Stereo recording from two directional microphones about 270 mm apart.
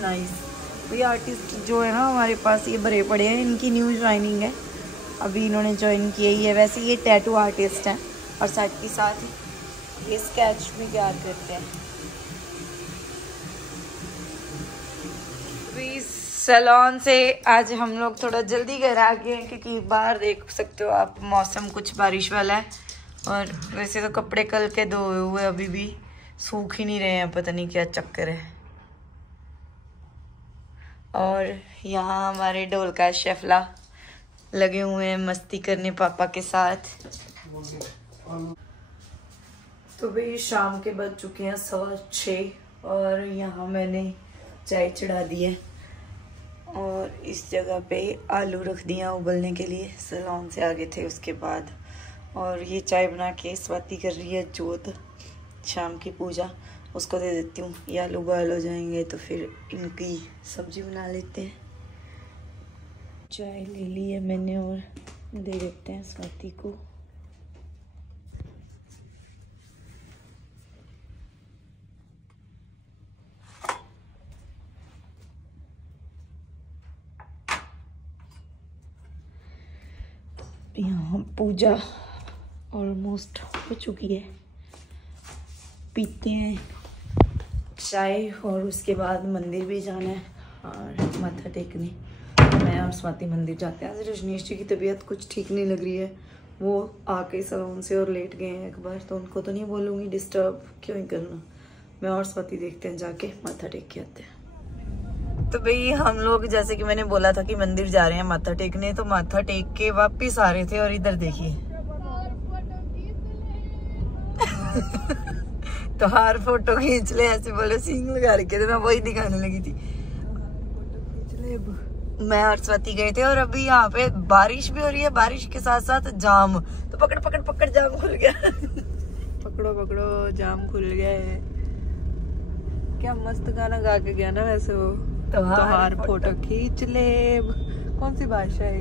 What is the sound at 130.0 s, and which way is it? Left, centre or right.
Speech, left.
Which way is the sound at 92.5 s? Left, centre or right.
Centre.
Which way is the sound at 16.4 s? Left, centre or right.
Centre.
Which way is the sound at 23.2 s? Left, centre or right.
Centre.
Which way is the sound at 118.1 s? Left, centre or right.
Centre.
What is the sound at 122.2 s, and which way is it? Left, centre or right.
Speech, centre.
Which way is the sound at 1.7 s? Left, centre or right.
Centre.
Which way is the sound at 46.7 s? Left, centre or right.
Centre.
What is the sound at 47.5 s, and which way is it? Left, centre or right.
Speech, centre.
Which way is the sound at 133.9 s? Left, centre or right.
Left.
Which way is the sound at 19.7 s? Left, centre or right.
Centre.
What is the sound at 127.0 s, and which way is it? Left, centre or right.
Speech, left.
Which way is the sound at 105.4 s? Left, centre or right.
Centre.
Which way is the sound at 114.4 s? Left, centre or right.
Centre.